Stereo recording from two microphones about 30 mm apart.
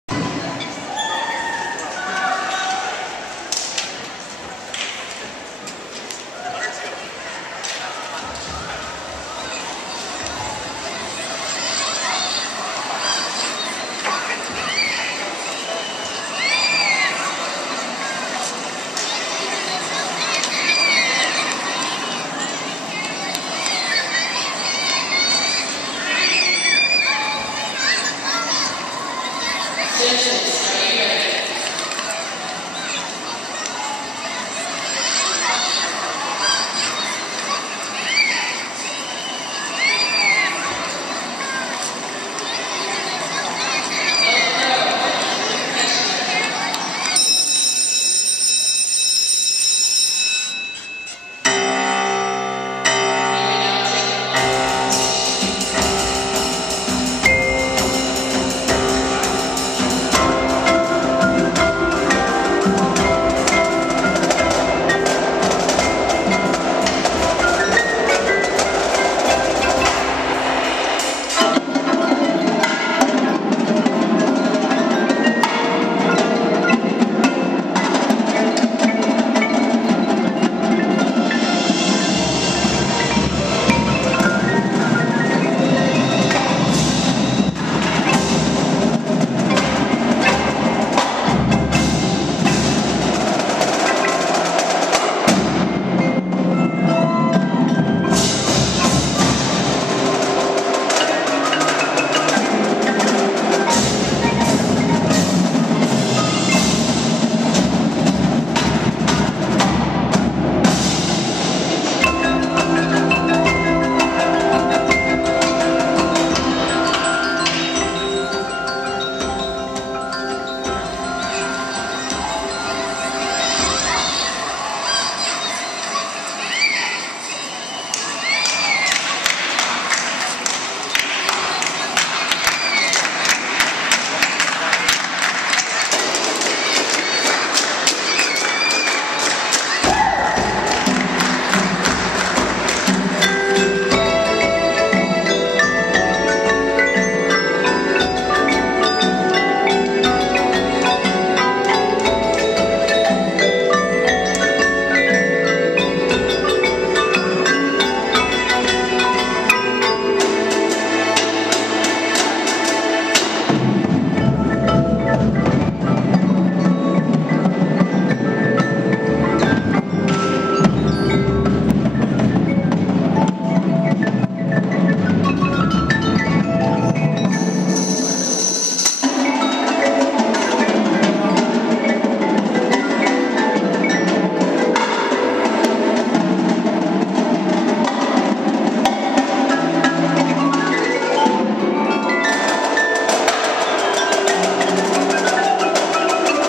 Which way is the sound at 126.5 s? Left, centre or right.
Right.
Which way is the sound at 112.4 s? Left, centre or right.
Centre.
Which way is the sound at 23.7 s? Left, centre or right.
Right.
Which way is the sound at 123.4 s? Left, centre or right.
Right.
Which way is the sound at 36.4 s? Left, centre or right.
Centre.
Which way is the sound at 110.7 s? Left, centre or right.
Centre.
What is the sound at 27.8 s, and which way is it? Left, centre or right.
Children playing, right.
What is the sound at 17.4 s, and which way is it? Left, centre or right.
Vehicle, centre.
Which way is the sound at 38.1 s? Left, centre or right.
Centre.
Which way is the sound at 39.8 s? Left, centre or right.
Centre.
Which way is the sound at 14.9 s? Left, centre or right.
Centre.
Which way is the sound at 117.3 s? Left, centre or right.
Centre.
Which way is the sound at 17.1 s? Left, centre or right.
Centre.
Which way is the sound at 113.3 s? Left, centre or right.
Centre.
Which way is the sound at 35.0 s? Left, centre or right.
Right.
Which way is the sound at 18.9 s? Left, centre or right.
Centre.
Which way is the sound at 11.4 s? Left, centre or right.
Right.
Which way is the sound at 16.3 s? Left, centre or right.
Centre.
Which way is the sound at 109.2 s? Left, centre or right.
Centre.